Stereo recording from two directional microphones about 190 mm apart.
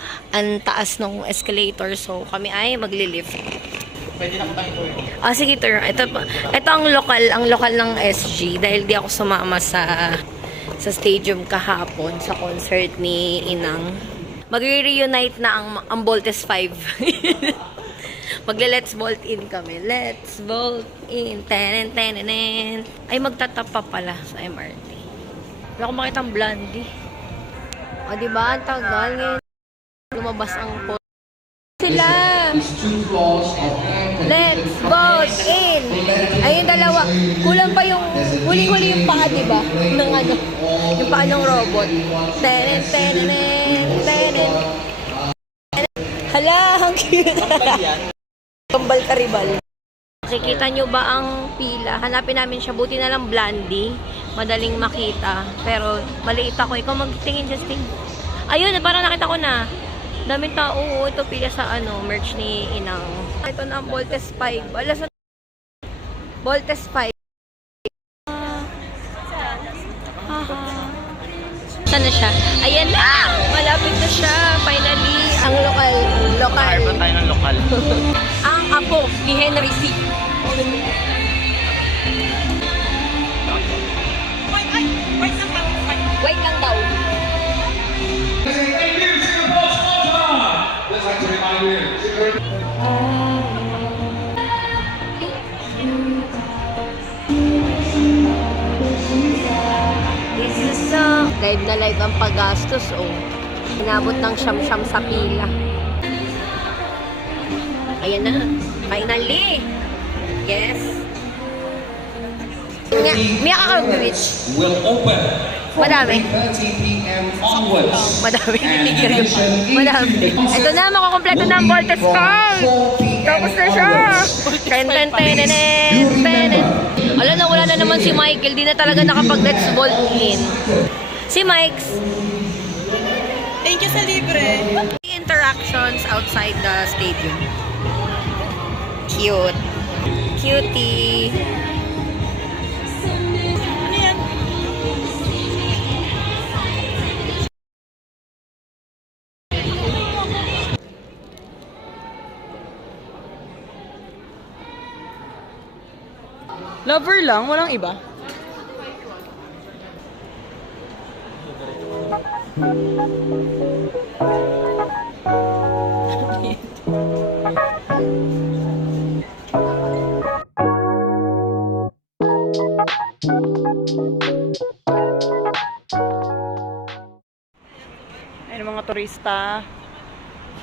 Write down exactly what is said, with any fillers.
ang taas ng escalator. So, kami ay magli-lift. Pwede na ko tayo ito eh. Ah, sige, tur. Ito, ito ang local, ang local ng S G. Dahil di ako sumama sa, sa stadium kahapon sa concert ni Inang. Magre-reunite na ang, ang Boltes five. Magle-let's bolt in kami. Let's bolt in. Tenen, tenen. Ay, magtatap pa pala sa M R T. Wala ko makita ang Blondie. O, diba? Ang tagal ngayon. Lumabas ang po. Sila. Let's vote in. Ayun, dalawa. Kulang pa yung, huli-huli yung paa, diba? Ng ano, yung paa ng robot. Tenen, tenen, tenen. Hala, ang cute. Kambal karibal. Makikita nyo ba ang pila? Hanapin namin siya. Buti na lang Blondie. Madaling makita. Pero maliit ako. Ikaw magtingin, Justin. Ayun, parang nakita ko na. Daming tao. Oo, ito pila sa ano, merch ni Inang. Ito na ang Boltes five. Alas na Boltes five. Saan na siya? Ayan na! Malapit na siya. Finally. Ang lokal. Lokal. Hire ba tayo ng lokal? Ang apo ni Henry C. Wait lang daw. This is a live na live ang paggastos, oh. Inabot ng siyam-siyam sa pila. Ayan na. Finally! Yes. May kakagwitch. Will open madami. Madami. Madami. Ito na, makakompleto na ang Boltes five. Tapos na siya. Ten, ten, ten, ten, ten. Alam na, wala na naman si Michael. Di na talaga nakapag-let's bolt in. Si Mike's. Thank you sa libre. Interactions outside the stadium. Cute. Cutie. Ano yan? Lover lang, walang iba. Ayun mga turista.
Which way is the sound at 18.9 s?
15° left (ahead or behind).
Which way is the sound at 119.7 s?
15° left (ahead or behind).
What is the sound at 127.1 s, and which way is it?
A woman's voice, 10° right (ahead or behind).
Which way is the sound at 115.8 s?
5° left (ahead or behind).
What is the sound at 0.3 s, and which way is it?
Speech, centre (ahead or behind).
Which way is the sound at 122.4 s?
10° left (ahead or behind).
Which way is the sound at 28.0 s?
Centre (ahead or behind).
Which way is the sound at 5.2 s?
10° left (ahead or behind).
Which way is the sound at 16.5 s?
Centre (ahead or behind).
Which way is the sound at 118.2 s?
5° left (ahead or behind).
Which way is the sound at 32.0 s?
20° left (ahead or behind).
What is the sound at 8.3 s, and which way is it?
Speech, centre (ahead or behind).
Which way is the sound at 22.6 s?
5° left (ahead or behind).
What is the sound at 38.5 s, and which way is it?
A man's voice, 25° left (ahead or behind).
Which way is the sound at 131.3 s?
5° left (ahead or behind).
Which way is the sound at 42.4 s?
15° left (ahead or behind).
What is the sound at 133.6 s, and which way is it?
Speech, 50° left (ahead or behind).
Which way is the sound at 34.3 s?
15° left (ahead or behind).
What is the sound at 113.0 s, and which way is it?
Speech, 15° left (ahead or behind).